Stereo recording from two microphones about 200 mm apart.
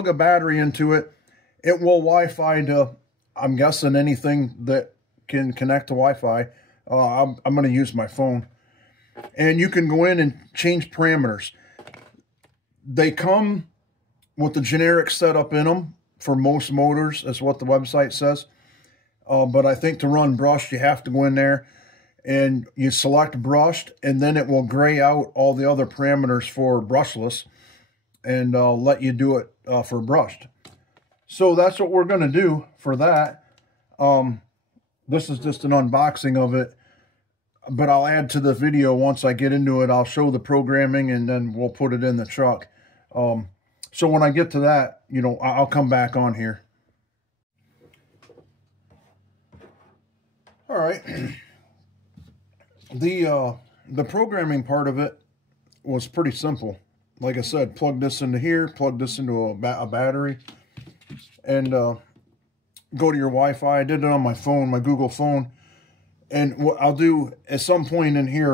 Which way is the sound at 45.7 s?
50° left (ahead or behind).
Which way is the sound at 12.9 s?
50° left (ahead or behind).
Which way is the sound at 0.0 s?
55° left (ahead or behind).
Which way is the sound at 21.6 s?
50° left (ahead or behind).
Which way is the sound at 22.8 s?
50° left (ahead or behind).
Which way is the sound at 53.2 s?
50° left (ahead or behind).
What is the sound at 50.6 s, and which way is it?
Speech, 50° left (ahead or behind).